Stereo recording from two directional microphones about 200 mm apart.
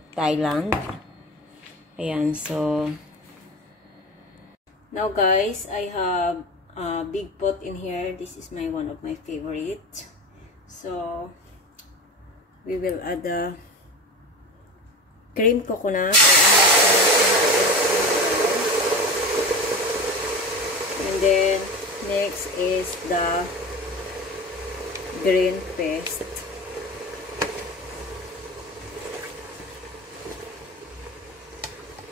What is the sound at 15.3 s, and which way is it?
Speech, 45° left (ahead or behind).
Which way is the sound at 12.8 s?
50° left (ahead or behind).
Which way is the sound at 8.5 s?
35° left (ahead or behind).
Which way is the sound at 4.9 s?
35° left (ahead or behind).